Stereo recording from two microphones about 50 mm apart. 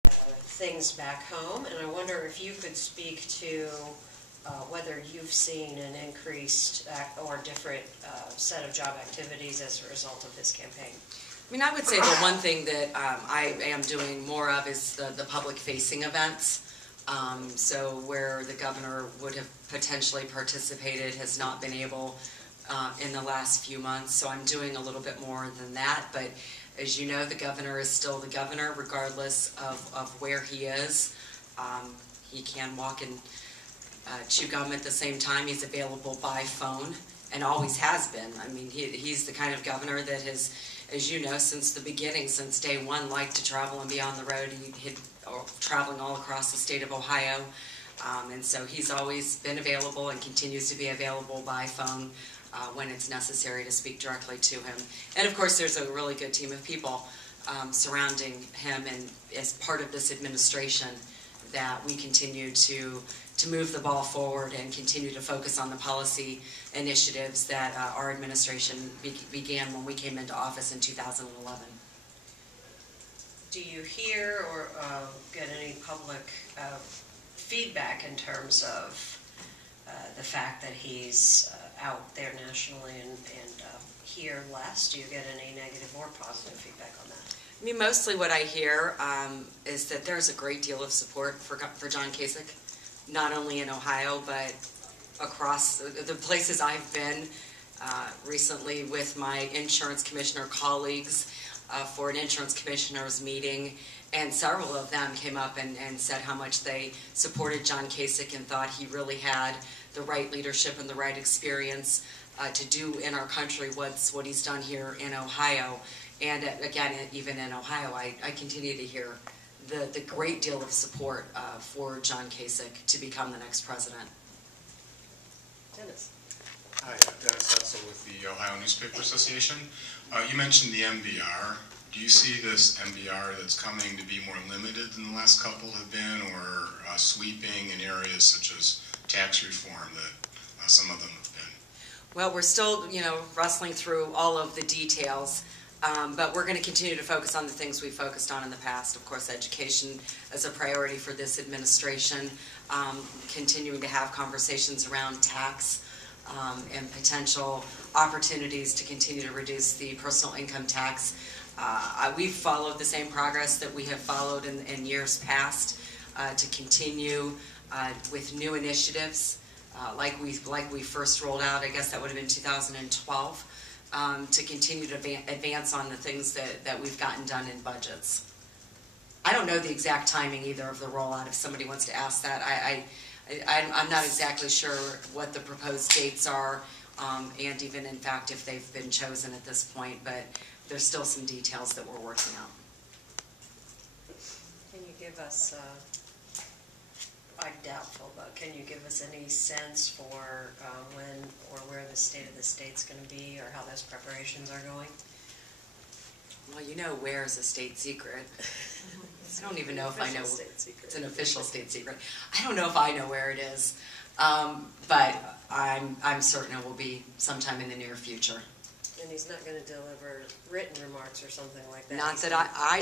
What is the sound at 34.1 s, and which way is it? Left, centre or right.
Speech, centre.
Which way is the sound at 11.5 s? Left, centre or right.
Centre.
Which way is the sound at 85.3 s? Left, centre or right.
Centre.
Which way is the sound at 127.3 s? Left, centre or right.
Left.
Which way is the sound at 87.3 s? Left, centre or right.
Centre.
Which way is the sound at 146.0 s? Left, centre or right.
Centre.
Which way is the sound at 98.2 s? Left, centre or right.
Centre.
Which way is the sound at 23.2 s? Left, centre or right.
Centre.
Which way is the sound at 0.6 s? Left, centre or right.
Centre.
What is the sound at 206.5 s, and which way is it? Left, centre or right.
Speech, centre.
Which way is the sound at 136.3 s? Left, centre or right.
Left.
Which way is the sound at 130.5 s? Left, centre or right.
Right.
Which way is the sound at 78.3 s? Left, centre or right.
Centre.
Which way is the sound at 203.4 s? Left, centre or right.
Centre.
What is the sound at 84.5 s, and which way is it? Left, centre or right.
Speech, left.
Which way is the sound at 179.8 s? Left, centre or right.
Centre.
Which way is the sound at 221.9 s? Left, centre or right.
Centre.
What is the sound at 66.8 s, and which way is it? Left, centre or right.
Speech, centre.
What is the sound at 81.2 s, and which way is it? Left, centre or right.
Speech, centre.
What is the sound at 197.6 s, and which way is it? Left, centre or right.
A man's voice, left.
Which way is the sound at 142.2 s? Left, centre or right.
Centre.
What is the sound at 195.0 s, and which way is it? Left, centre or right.
A woman's voice, centre.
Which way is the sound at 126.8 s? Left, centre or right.
Left.